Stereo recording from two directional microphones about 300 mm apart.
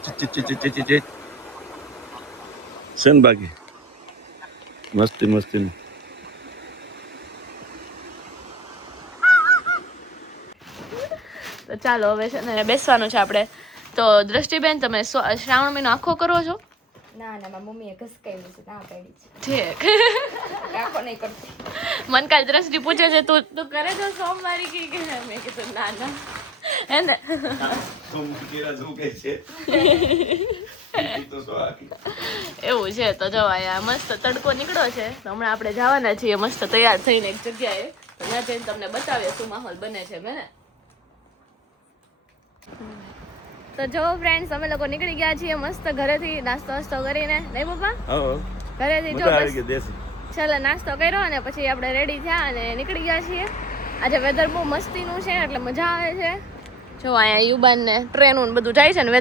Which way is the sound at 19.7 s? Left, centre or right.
Centre.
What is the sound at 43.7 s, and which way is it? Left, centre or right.
A woman's voice, centre.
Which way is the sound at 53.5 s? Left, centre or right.
Left.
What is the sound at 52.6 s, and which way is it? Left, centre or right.
A woman's voice, centre.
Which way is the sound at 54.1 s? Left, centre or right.
Left.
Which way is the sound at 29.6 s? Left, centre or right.
Left.